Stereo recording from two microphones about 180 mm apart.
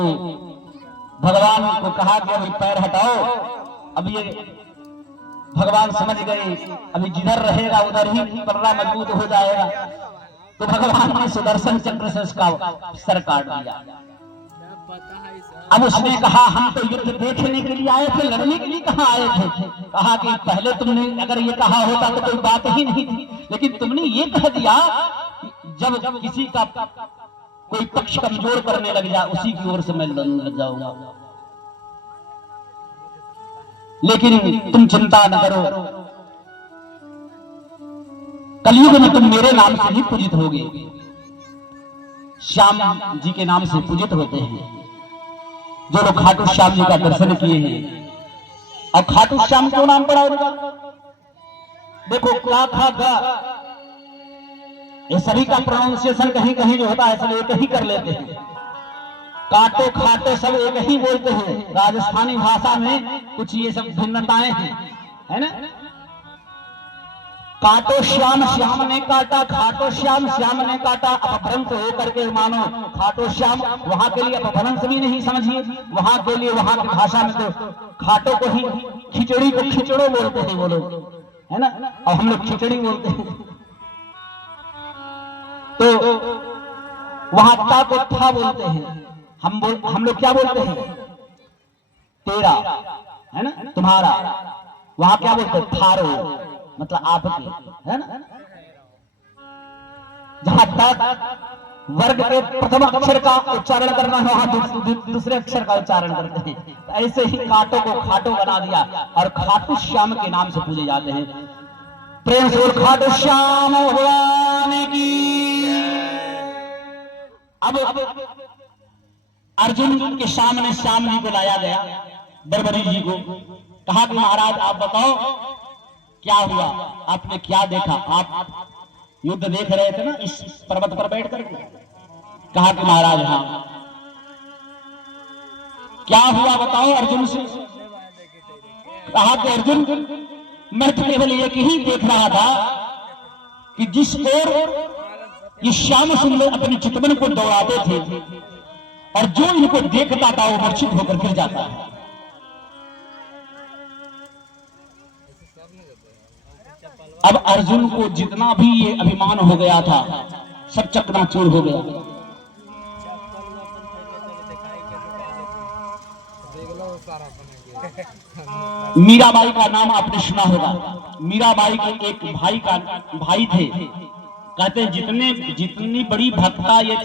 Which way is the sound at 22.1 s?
25° left (ahead or behind).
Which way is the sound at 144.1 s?
45° left (ahead or behind).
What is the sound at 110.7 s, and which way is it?
A man's voice, 15° left (ahead or behind).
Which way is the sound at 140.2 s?
40° left (ahead or behind).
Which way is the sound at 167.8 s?
50° right (ahead or behind).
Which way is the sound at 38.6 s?
25° left (ahead or behind).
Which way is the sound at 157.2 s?
45° left (ahead or behind).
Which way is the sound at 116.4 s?
20° left (ahead or behind).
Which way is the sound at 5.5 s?
20° left (ahead or behind).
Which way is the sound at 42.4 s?
25° left (ahead or behind).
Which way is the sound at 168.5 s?
40° left (ahead or behind).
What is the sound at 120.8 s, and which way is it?
A man's voice, 45° left (ahead or behind).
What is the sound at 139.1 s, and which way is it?
A man's voice, 45° left (ahead or behind).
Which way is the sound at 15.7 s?
20° left (ahead or behind).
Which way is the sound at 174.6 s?
45° left (ahead or behind).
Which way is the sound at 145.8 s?
45° left (ahead or behind).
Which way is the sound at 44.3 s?
25° left (ahead or behind).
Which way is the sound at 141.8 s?
45° left (ahead or behind).